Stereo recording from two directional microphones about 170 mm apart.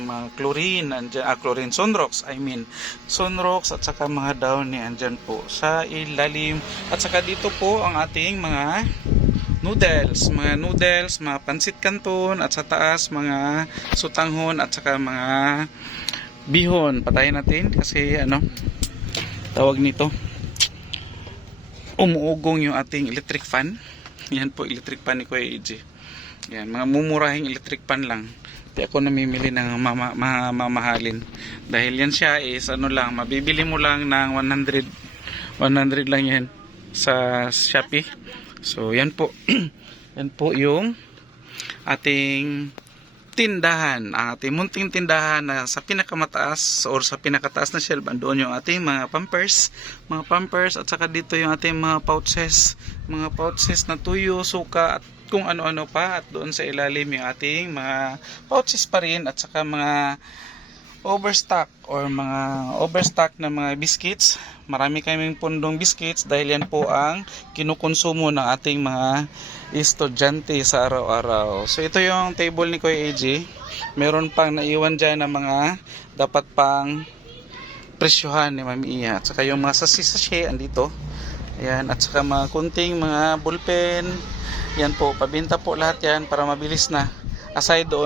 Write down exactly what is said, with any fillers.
mga chlorine, andyan, ah, chlorine sunrox, I mean sunrox at saka mga downy andyan po sa ilalim. At saka dito po ang ating mga noodles, mga noodles, mga pansit canton, at sa taas mga sutanghon at saka mga bihon. Patayin natin kasi ano tawag nito, umuugong yung ating electric fan. Yan po electric fan ni Kuya E J. Yan, mga mumurahing electric fan lang. Di ako namimili ng mama, mga mamahalin. Dahil yan siya is ano lang, mabibili mo lang ng one hundred, one hundred lang yan sa Shopee. So yan po. Yan po yung ating tindahan. Ang ating munting tindahan na sa pinakamataas or sa pinakataas na shelf. Andoon yung ating mga pampers. Mga pampers at saka dito yung ating mga pouches. Mga pouches na tuyo, suka at kung ano-ano pa, at doon sa ilalim yung ating mga pouches pa rin at saka mga overstock or mga overstock na mga biscuits. Marami kaming pundong biscuits dahil yan po ang kinukonsumo ng ating mga estudyante sa araw-araw. So ito yung table ni Kuya A J. Meron pang naiwan dyan na mga dapat pang presyohan ni Mami Iya. At saka yung mga sachet andito. Ayan, at saka mga kunting mga ballpen. Yan po, pabinta po lahat yan para mabilis na. Aside doon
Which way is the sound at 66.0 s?
5° left (ahead or behind).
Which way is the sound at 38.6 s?
Centre (ahead or behind).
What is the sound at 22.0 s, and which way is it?
A man's voice, 20° left (ahead or behind).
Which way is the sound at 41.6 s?
Centre (ahead or behind).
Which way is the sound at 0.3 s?
Centre (ahead or behind).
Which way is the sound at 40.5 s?
10° right (ahead or behind).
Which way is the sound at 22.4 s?
5° left (ahead or behind).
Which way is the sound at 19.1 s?
35° left (ahead or behind).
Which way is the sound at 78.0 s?
5° right (ahead or behind).